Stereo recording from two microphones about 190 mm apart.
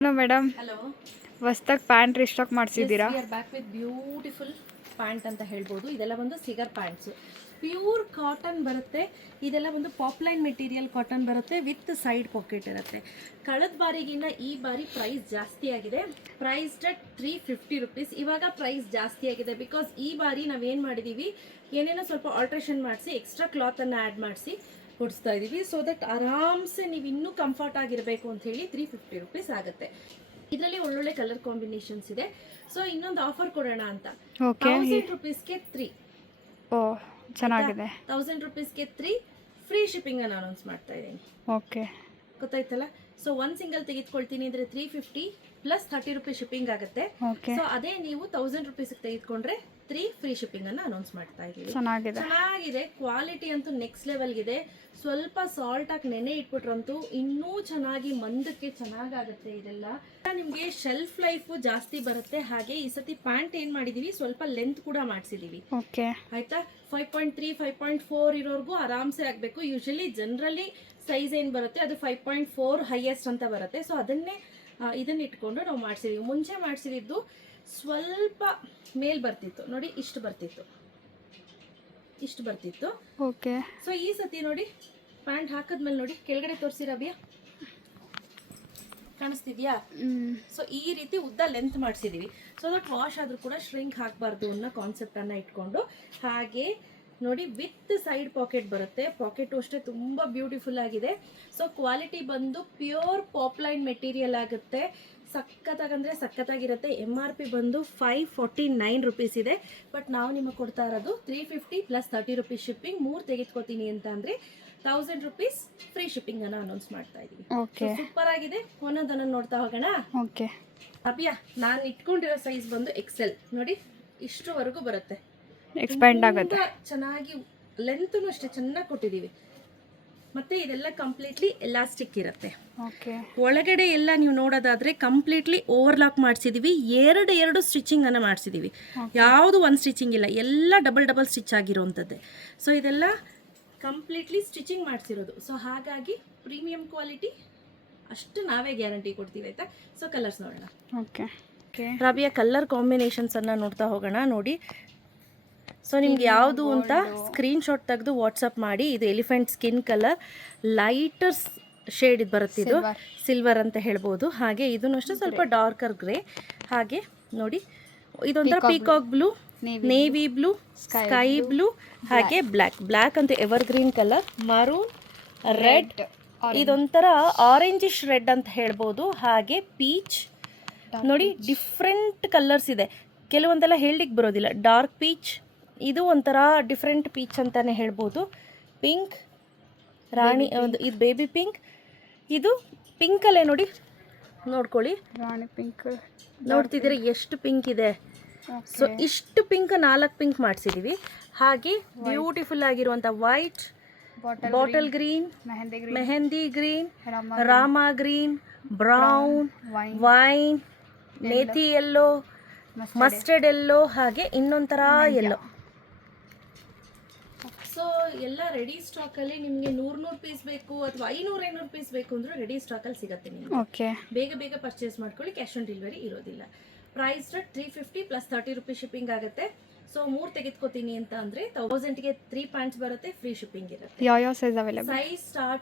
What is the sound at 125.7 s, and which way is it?
Speech, 5° left (ahead or behind).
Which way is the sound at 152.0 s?
Centre (ahead or behind).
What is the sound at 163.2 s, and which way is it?
Speech, 5° right (ahead or behind).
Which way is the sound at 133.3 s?
65° right (ahead or behind).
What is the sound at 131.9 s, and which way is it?
Speech, 45° right (ahead or behind).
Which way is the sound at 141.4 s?
90° right.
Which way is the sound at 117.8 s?
5° right (ahead or behind).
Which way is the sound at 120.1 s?
5° right (ahead or behind).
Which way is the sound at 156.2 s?
Centre (ahead or behind).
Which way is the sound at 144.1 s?
75° right (ahead or behind).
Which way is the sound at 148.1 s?
70° right (ahead or behind).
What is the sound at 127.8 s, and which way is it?
A woman's voice, 20° right (ahead or behind).